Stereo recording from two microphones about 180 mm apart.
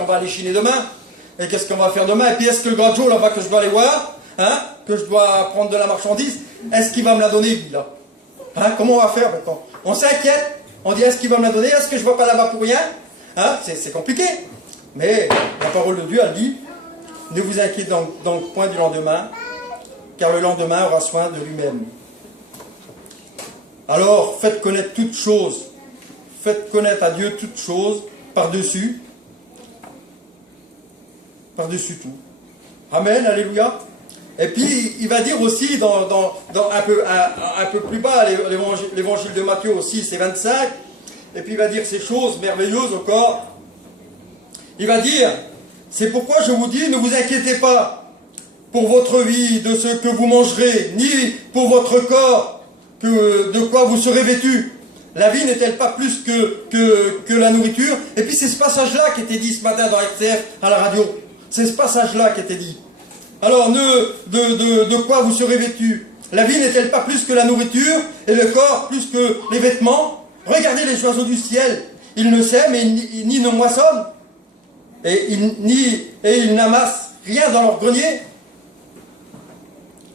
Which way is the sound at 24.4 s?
45° right (ahead or behind).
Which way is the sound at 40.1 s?
50° right (ahead or behind).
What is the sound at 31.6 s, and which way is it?
A man's voice, 45° right (ahead or behind).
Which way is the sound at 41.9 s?
45° right (ahead or behind).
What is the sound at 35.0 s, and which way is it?
A man's voice, 45° right (ahead or behind).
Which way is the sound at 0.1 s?
50° right (ahead or behind).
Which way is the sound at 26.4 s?
45° right (ahead or behind).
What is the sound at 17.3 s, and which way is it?
A man's voice, 45° right (ahead or behind).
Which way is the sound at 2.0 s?
45° right (ahead or behind).